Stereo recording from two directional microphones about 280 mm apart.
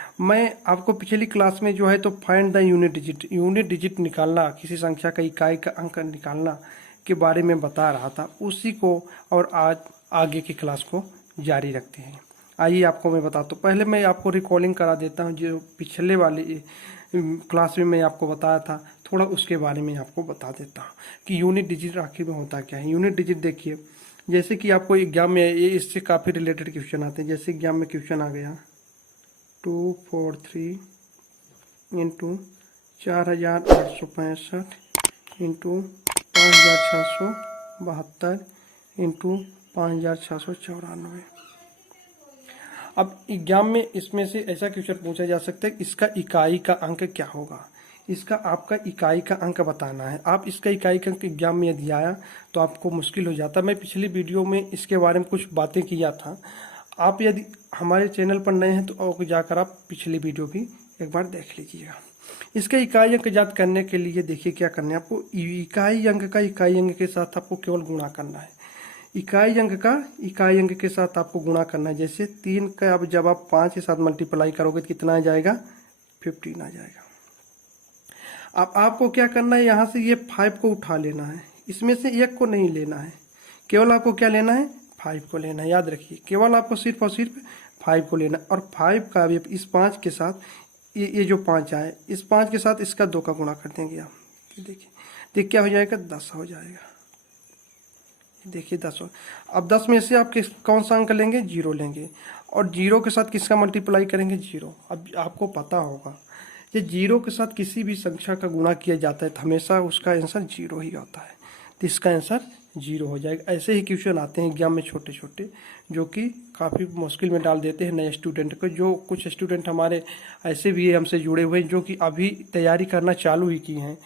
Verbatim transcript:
मैं आपको पिछली क्लास में जो है तो find the unit digit unit digit निकालना, किसी संख्या का इकाई का अंक निकालना के बारे में बता रहा था, उसी को और आज आगे की क्लास को जारी रखते हैं। आइए आपको मैं बताता हूँ। पहले मैं आपको रिकॉलिंग करा देता हूँ, जो पिछले वाली क्लास में मैं आपको बताया था, थोड़ा उसके बारे में आपको बता देता हूँ कि यूनिट डिजिट आखिर में होता क्या है। यूनिट डिजिट देखिए, जैसे कि आपको एग्जाम में ये इससे काफ़ी रिलेटेड क्वेश्चन आते हैं। जैसे एग्जाम में क्वेश्चन आ गया टू फोर थ्री इंटू चार हज़ार आठ सौ पैंसठ इंटू पाँच हज़ार छः सौ बहत्तर इंटू पाँच हज़ार छः सौ चौरानवे। अब एग्जाम में इसमें से ऐसा क्वेश्चन पूछा जा सकता है, इसका इकाई का अंक क्या होगा। इसका आपका इकाई का अंक बताना है। आप इसका इकाई का अंक एग्जाम में यदि आया तो आपको मुश्किल हो जाता। मैं पिछली वीडियो में इसके बारे में कुछ बातें किया था। आप यदि हमारे चैनल पर नए हैं तो जाकर आप पिछली वीडियो भी एक बार देख लीजिएगा। इसका इकाई अंक ज्ञात करने के लिए देखिए क्या करना है आपको। इकाई अंक का इकाई अंक के साथ आपको केवल गुणा करना है। इकाई अंक का इकाई अंक के साथ आपको गुणा करना है। जैसे तीन का अब जब आप पाँच के साथ मल्टीप्लाई करोगे तो कितना आ जाएगा, फिफ्टीन आ जाएगा। अब आपको क्या करना है, यहाँ से ये फाइव को उठा लेना है, इसमें से एक को नहीं लेना है, केवल आपको क्या लेना है, फाइव को लेना है। याद रखिए, केवल आपको सिर्फ और सिर्फ फाइव को लेना। और फाइव का भी इस पाँच के साथ ये ये जो पाँच आए, इस पाँच के साथ इसका दो का गुणा कर देंगे आप। देखिए देख क्या हो जाएगा, दस हो जाएगा। देखिए दस हो। अब दस में से आप किस कौन सा अंक लेंगे, जीरो लेंगे, और जीरो के साथ किसका मल्टीप्लाई करेंगे, जीरो। अब आपको पता होगा कि जीरो के साथ किसी भी संख्या का गुणा किया जाता है तो हमेशा उसका आंसर जीरो ही होता है, तो इसका आंसर जीरो हो जाएगा। ऐसे ही क्वेश्चन आते हैं एग्जाम में छोटे छोटे, जो कि काफ़ी मुश्किल में डाल देते हैं नए स्टूडेंट को। जो कुछ स्टूडेंट हमारे ऐसे भी हमसे जुड़े हुए हैं जो कि अभी तैयारी करना चालू ही की हैं।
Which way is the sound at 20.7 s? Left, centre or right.
Right.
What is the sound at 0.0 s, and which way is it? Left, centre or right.
Speech, right.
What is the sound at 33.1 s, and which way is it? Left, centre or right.
Speech, right.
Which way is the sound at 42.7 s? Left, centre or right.
Right.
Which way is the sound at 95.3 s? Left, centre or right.
Right.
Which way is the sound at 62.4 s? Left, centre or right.
Right.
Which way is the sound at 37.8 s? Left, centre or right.
Right.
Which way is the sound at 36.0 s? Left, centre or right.
Centre.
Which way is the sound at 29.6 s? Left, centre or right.
Right.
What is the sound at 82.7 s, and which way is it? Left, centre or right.
Speech, right.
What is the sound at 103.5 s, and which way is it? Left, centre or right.
Speech, right.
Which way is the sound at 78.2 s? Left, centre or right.
Right.